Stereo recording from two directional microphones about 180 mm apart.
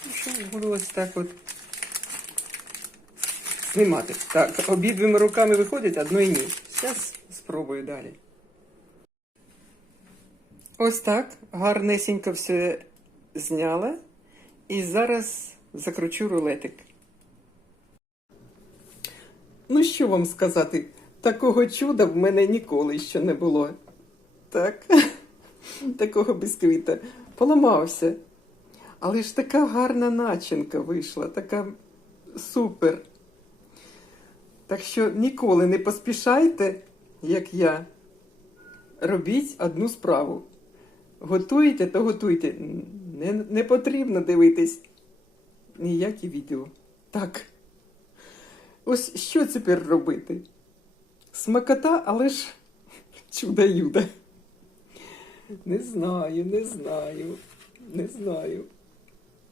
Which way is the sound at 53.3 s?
25° left (ahead or behind).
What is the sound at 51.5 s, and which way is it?
Speech, 20° left (ahead or behind).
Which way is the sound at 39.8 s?
20° left (ahead or behind).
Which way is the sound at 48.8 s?
20° left (ahead or behind).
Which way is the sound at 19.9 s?
20° left (ahead or behind).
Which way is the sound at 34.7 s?
20° left (ahead or behind).